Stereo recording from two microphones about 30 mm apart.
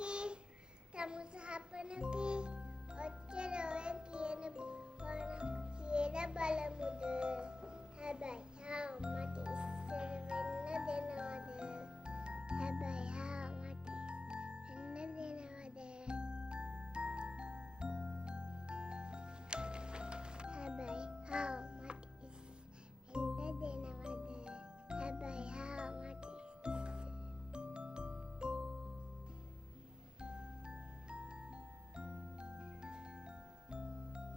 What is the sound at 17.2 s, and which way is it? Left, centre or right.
Music, right.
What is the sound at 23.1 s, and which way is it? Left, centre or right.
Music, right.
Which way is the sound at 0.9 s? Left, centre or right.
Right.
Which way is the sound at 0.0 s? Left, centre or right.
Right.